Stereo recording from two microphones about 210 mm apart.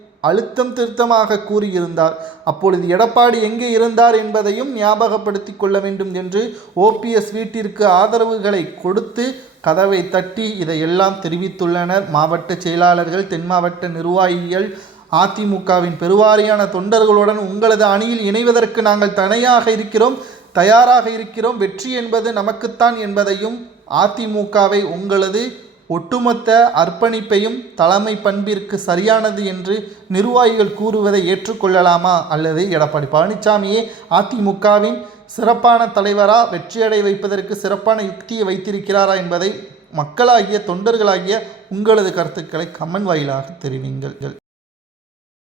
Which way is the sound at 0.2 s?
20° right (ahead or behind).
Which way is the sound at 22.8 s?
20° right (ahead or behind).